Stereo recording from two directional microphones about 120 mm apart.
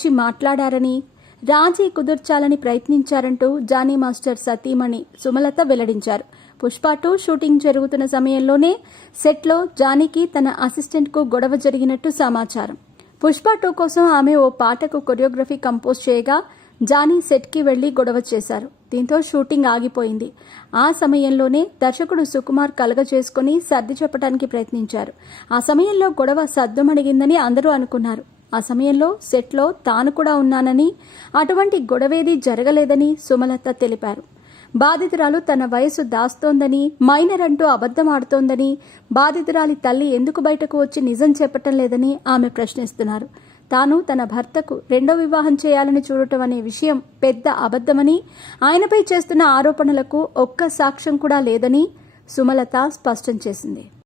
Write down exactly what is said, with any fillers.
మాట్లాడారని, రాజీ కుదుర్చాలని ప్రయత్నించారంటూ Johnny master సతీమణి సుమలత వెల్లడించారు. పుష్ప టూ షూటింగ్ జరుగుతున్న సమయంలోనే సెట్లో జానీకి తన అసిస్టెంట్కు గొడవ జరిగినట్టు సమాచారం. పుష్ప టూ కోసం ఆమె ఓ పాటకు కొరియోగ్రఫీ కంపోజ్ చేయగా జానీ సెట్కి వెళ్లి గొడవ చేశారు. దీంతో షూటింగ్ ఆగిపోయింది. ఆ సమయంలోనే దర్శకుడు సుకుమార్ కలగజేసుకుని సర్ది చెప్పడానికి ప్రయత్నించారు. ఆ సమయంలో గొడవ సద్దుమణిగిందని అందరూ అనుకున్నారు. ఆ సమయంలో సెట్లో తాను కూడా ఉన్నానని, అటువంటి గొడవేదీ జరగలేదని సుమలత తెలిపారు. బాధితురాలు తన వయసు దాస్తోందని, మైనర్ అంటూ అబద్ధం ఆడుతోందని, బాధితురాలి తల్లి ఎందుకు బయటకు వచ్చి నిజం చెప్పటం లేదని ఆమె ప్రశ్నిస్తున్నారు. తాను తన భర్తకు రెండో వివాహం చేయాలని చూడటం అనే విషయం పెద్ద అబద్ధమని, ఆయనపై చేస్తున్న ఆరోపణలకు ఒక్క సాక్ష్యం కూడా లేదని సుమలత స్పష్టం చేసింది.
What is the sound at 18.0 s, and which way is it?
A woman's voice, 40° left (ahead or behind).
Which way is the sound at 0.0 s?
35° left (ahead or behind).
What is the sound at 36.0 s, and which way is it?
A woman's voice, 35° left (ahead or behind).